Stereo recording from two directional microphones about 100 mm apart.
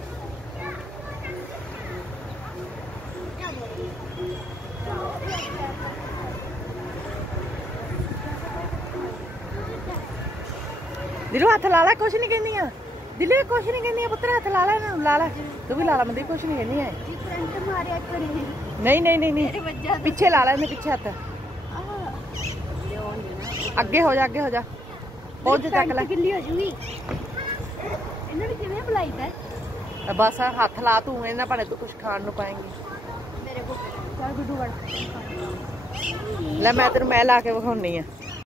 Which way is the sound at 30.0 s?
25° right (ahead or behind).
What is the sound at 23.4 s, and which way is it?
Speech, 25° right (ahead or behind).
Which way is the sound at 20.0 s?
30° right (ahead or behind).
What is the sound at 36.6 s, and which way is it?
Speech, 20° right (ahead or behind).